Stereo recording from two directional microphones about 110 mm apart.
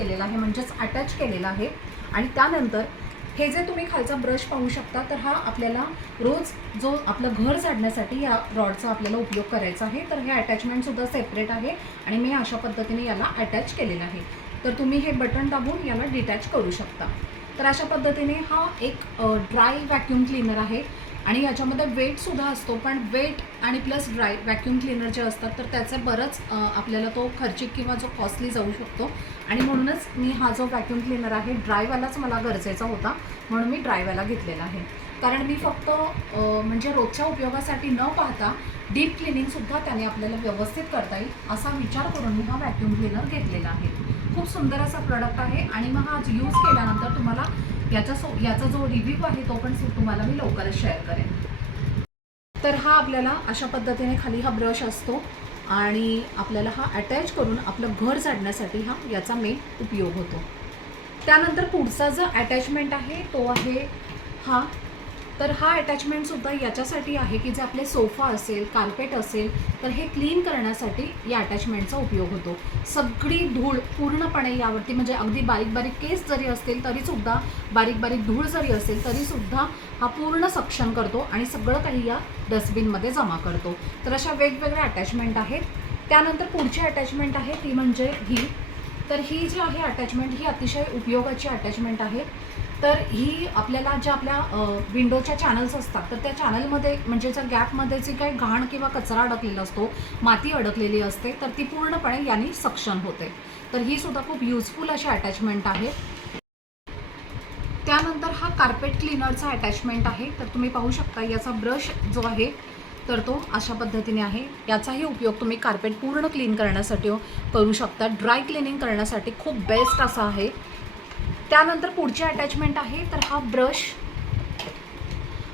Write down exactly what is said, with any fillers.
केलेला आहे, म्हणजेच अटॅच केलेला आहे. आणि त्यानंतर हे जे तुम्ही खालचा ब्रश पाहू शकता, तर हा आपल्याला रोज जो आपलं घर झाडण्यासाठी या रॉडचा आपल्याला उपयोग करायचा आहे. तर हे अटॅचमेंटसुद्धा सेपरेट आहे आणि मी अशा पद्धतीने याला अटॅच केलेलं आहे. तर तुम्ही हे बटन दाबून याला डिटॅच करू शकता. तर अशा पद्धतीने हा एक ड्राय व्हॅक्यूम क्लीनर आहे आणि याच्यामध्ये वेटसुद्धा असतो. पण वेट आणि प्लस ड्राय व्हॅक्यूम क्लीनर जे असतात तर त्याचे बरंच आपल्याला तो खर्चिक किंवा जो कॉस्टली जाऊ शकतो. आणि म्हणूनच मी हा जो व्हॅक्यूम क्लीनर आहे ड्रायवालाच मला गरजेचा होता, म्हणून मी ड्रायवाला घेतलेला आहे. कारण मी फक्त म्हणजे रोजच्या उपयोगासाठी न पाहता डीप क्लिनिंगसुद्धा त्याने आपल्याला व्यवस्थित करता येईल असा विचार करून मी हा व्हॅक्यूम क्लीनर घेतलेला आहे. खूप सुंदर असा प्रोडक्ट आहे आणि मग हा यूज केल्यानंतर तुम्हाला याचा सो याचा जो रिव्ह्यू आहे तो पण तुम्हाला मी लवकरच शेअर करेन. तर हा आपल्याला अशा पद्धतीने खाली हा ब्रश असतो आणि आपल्याला हा अटॅच करून आपलं घर झाडण्यासाठी हा याचा मेन उपयोग होतो. त्यानंतर पुढचा जो अटॅचमेंट आहे तो आहे हा. तर हा अटॅचमेंटसुद्धा याच्यासाठी आहे की जे आपले सोफा असेल, कार्पेट असेल तर हे क्लीन करण्यासाठी या अटॅचमेंटचा उपयोग होतो. सगळी धूळ पूर्णपणे यावरती म्हणजे अगदी बारीक बारीक केस जरी असतील तरीसुद्धा, बारीक बारीक धूळ जरी असेल तरीसुद्धा हा पूर्ण सक्शन करतो आणि सगळं काही या डस्टबिनमध्ये जमा करतो. तर अशा वेगवेगळ्या अटॅचमेंट आहेत. त्यानंतर पुढची अटॅचमेंट आहे ती म्हणजे ही. तर ही जी आहे अटॅचमेंट ही अतिशय उपयोगाची अटॅचमेंट आहे. तर ही आपल्याला ज्या आपल्या विंडोच्या चॅनल्स असतात तर त्या चॅनलमध्ये म्हणजे ज्या गॅपमध्ये जी काही घाण किंवा कचरा अडकलेला असतो, माती अडकलेली असते तर ती पूर्णपणे याने सक्शन होते. तर ही सुद्धा खूप युजफुल अशी अटॅचमेंट आहे. त्यानंतर हा कार्पेट क्लीनरचा अटॅचमेंट आहे. तर तुम्ही पाहू शकता याचा ब्रश जो आहे तर तो अशा पद्धतीने आहे. याचाही उपयोग तुम्ही कार्पेट पूर्ण क्लीन करण्यासाठी करू शकता. ड्राय क्लिनिंग करण्यासाठी खूप बेस्ट असा आहे. त्यानंतर पुढची अटॅचमेंट आहे तर हा ब्रश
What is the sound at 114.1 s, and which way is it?
A woman's voice, 20° left (ahead or behind).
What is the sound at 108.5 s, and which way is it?
A woman's voice, 35° left (ahead or behind).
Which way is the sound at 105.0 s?
50° left (ahead or behind).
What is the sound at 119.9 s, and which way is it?
A woman's voice, 15° left (ahead or behind).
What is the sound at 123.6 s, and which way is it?
Speech, 15° left (ahead or behind).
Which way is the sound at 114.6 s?
Centre (ahead or behind).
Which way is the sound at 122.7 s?
10° right (ahead or behind).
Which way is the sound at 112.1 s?
30° left (ahead or behind).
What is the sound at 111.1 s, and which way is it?
Speech, 15° left (ahead or behind).